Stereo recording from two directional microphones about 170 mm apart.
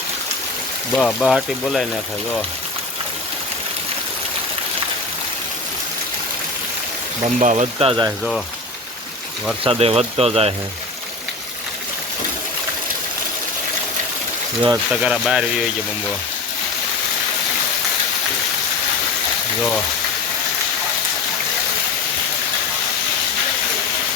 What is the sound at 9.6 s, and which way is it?
Speech, 35° right (ahead or behind).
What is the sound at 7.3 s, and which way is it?
Speech, 45° right (ahead or behind).